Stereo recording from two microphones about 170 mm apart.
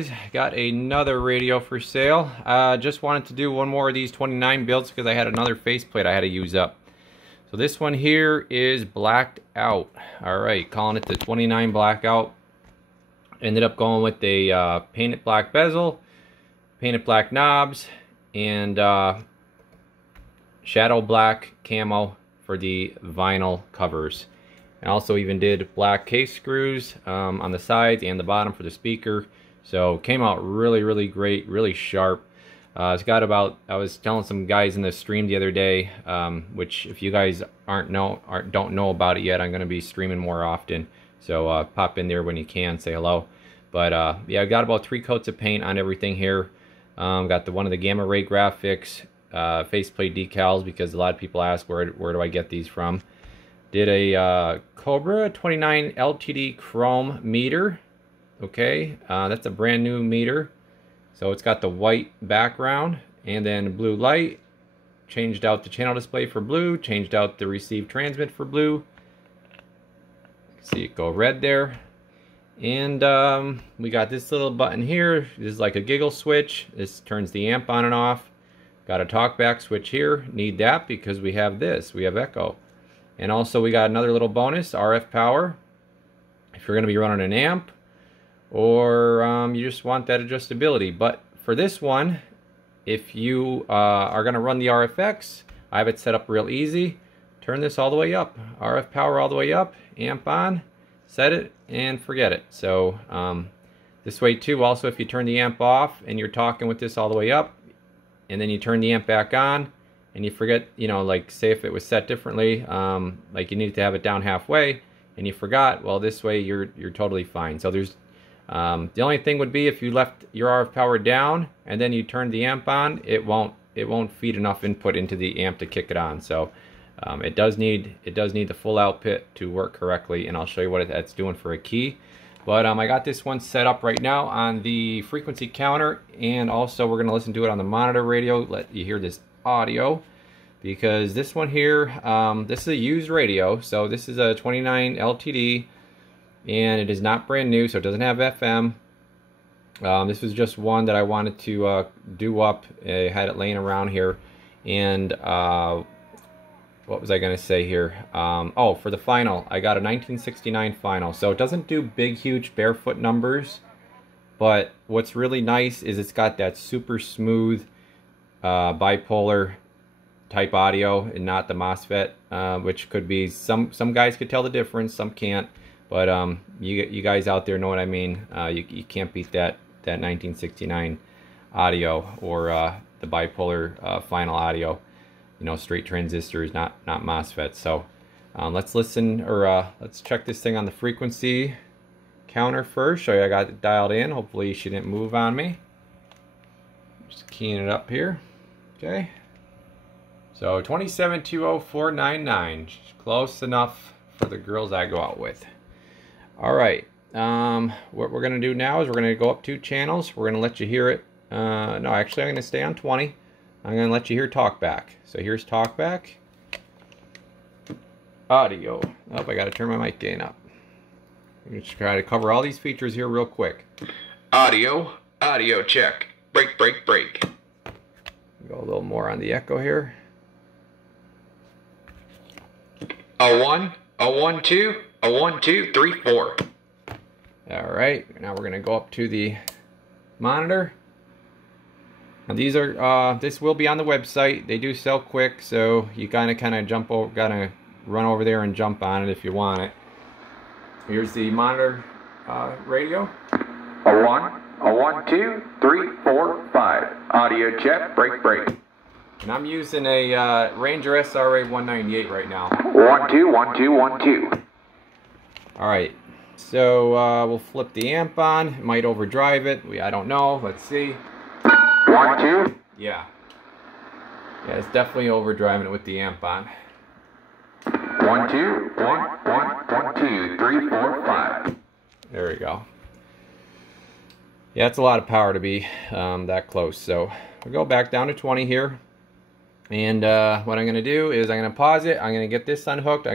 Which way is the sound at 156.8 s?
Centre (ahead or behind).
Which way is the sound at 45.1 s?
Centre (ahead or behind).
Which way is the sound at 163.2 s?
15° left (ahead or behind).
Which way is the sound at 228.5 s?
5° right (ahead or behind).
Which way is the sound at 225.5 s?
40° left (ahead or behind).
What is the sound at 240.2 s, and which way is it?
Speech, 15° left (ahead or behind).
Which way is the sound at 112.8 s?
Centre (ahead or behind).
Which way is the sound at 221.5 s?
Centre (ahead or behind).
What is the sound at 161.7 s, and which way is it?
Speech, 15° left (ahead or behind).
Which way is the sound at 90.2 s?
5° left (ahead or behind).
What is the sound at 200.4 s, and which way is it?
Speech, centre (ahead or behind).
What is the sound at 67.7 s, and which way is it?
Speech, 5° left (ahead or behind).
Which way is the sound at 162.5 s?
5° left (ahead or behind).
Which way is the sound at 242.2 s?
5° left (ahead or behind).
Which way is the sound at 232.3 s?
45° left (ahead or behind).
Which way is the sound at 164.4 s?
Centre (ahead or behind).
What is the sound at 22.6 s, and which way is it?
Speech, 5° left (ahead or behind).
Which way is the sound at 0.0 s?
Centre (ahead or behind).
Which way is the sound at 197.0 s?
Centre (ahead or behind).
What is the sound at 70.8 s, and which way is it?
Speech, centre (ahead or behind).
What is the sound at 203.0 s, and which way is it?
Speech, centre (ahead or behind).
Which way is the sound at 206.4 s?
5° right (ahead or behind).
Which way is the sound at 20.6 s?
Centre (ahead or behind).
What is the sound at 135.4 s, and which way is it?
Speech, centre (ahead or behind).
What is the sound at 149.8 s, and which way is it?
Speech, centre (ahead or behind).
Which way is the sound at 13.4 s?
Centre (ahead or behind).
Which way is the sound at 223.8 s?
45° left (ahead or behind).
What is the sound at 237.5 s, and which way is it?
Speech, centre (ahead or behind).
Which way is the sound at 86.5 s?
Centre (ahead or behind).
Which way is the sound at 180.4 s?
Centre (ahead or behind).